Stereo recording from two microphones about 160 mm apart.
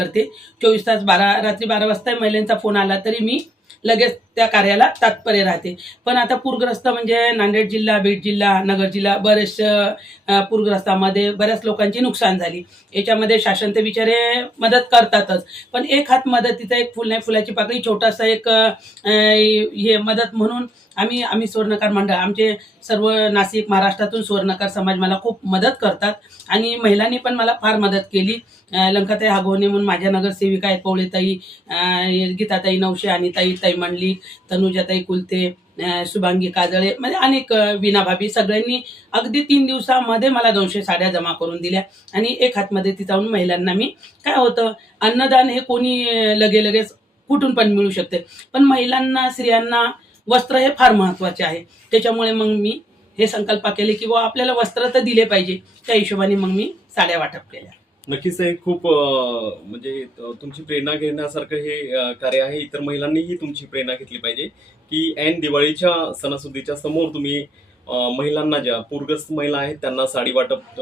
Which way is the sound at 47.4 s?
Centre (ahead or behind).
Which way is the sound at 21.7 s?
Centre (ahead or behind).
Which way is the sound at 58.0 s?
20° left (ahead or behind).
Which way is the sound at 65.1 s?
5° left (ahead or behind).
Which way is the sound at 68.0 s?
5° left (ahead or behind).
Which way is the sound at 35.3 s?
Centre (ahead or behind).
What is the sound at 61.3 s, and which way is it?
Speech, 10° left (ahead or behind).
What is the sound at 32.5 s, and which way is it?
Speech, centre (ahead or behind).